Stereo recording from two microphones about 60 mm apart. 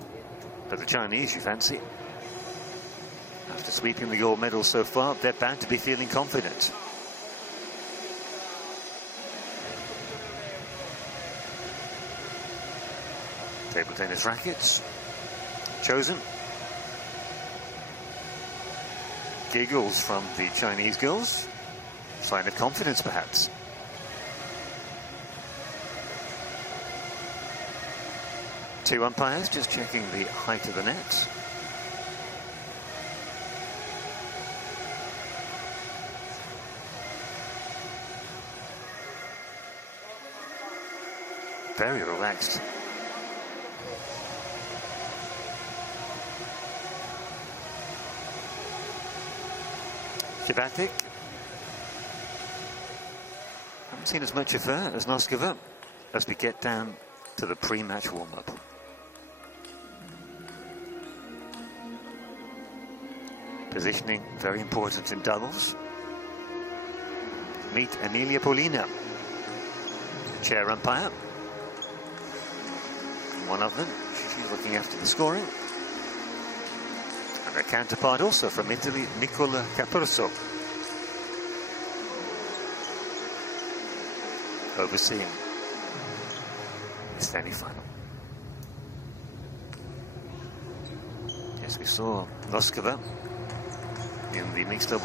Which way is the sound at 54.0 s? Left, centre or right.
Left.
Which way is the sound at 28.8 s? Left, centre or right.
Left.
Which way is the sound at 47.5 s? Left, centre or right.
Left.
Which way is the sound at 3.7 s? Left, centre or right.
Left.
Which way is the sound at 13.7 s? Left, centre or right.
Left.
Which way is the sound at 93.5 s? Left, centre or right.
Left.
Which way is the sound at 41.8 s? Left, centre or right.
Left.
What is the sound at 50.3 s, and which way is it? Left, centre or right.
Speech, left.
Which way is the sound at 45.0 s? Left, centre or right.
Left.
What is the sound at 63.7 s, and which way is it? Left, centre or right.
Music, left.